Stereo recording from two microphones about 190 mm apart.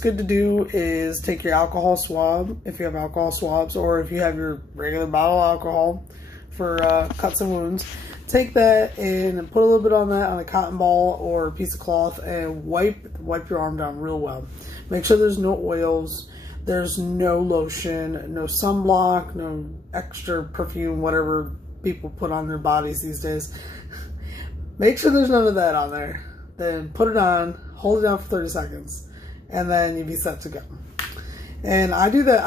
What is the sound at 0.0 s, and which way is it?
Speech, 15° right (ahead or behind).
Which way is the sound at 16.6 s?
20° right (ahead or behind).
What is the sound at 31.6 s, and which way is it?
Speech, 15° right (ahead or behind).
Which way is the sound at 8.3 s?
15° right (ahead or behind).